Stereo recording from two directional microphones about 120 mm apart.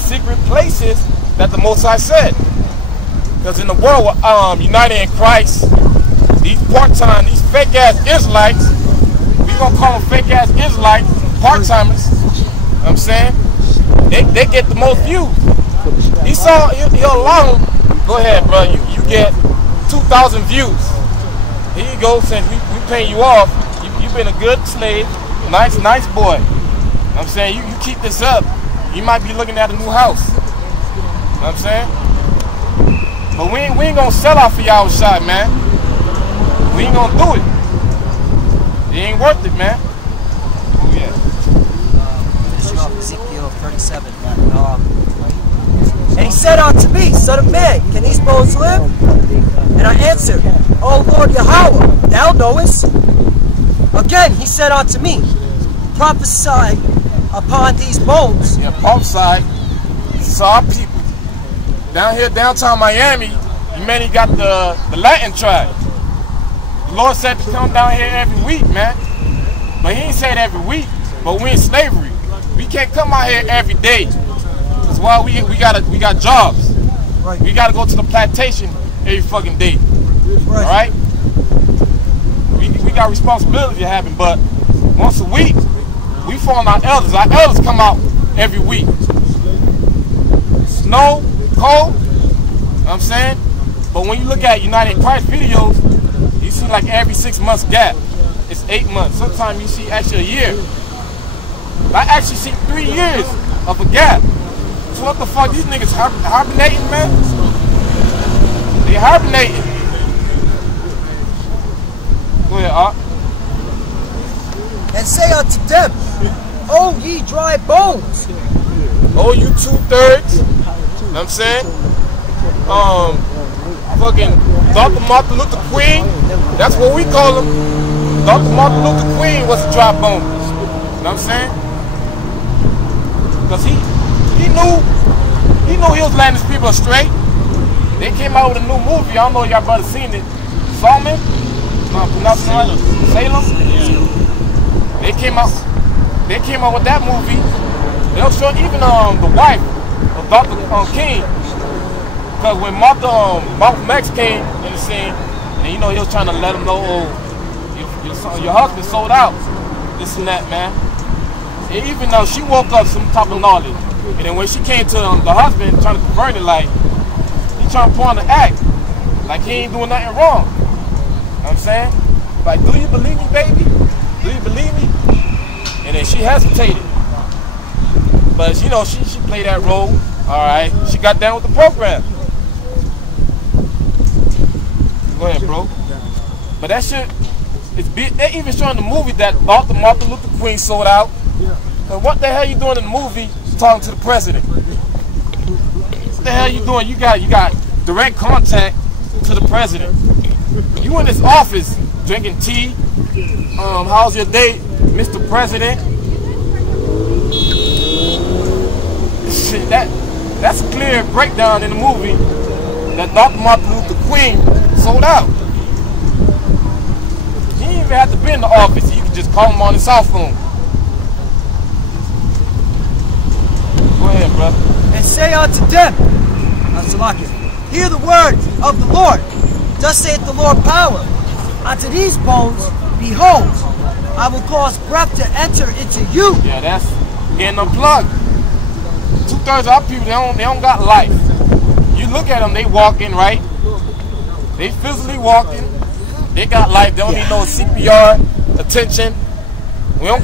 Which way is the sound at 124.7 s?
5° left (ahead or behind).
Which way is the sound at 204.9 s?
20° left (ahead or behind).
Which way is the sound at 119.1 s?
15° left (ahead or behind).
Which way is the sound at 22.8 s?
5° right (ahead or behind).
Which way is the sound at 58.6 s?
25° left (ahead or behind).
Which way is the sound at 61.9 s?
30° left (ahead or behind).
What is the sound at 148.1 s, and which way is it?
Speech, 10° left (ahead or behind).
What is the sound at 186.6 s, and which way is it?
Speech, 15° left (ahead or behind).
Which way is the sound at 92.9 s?
10° left (ahead or behind).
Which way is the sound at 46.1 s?
10° right (ahead or behind).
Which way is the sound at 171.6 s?
20° left (ahead or behind).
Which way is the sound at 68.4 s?
10° left (ahead or behind).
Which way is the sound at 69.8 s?
10° left (ahead or behind).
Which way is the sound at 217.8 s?
15° left (ahead or behind).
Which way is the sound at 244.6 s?
15° left (ahead or behind).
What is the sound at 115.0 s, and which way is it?
Speech, 30° right (ahead or behind).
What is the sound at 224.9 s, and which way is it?
Speech, 15° right (ahead or behind).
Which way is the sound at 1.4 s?
5° left (ahead or behind).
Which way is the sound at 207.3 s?
40° left (ahead or behind).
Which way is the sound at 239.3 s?
5° left (ahead or behind).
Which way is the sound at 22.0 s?
5° right (ahead or behind).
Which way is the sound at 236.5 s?
15° left (ahead or behind).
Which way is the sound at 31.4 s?
10° left (ahead or behind).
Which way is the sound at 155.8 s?
10° left (ahead or behind).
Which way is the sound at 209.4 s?
10° left (ahead or behind).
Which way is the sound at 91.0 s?
10° left (ahead or behind).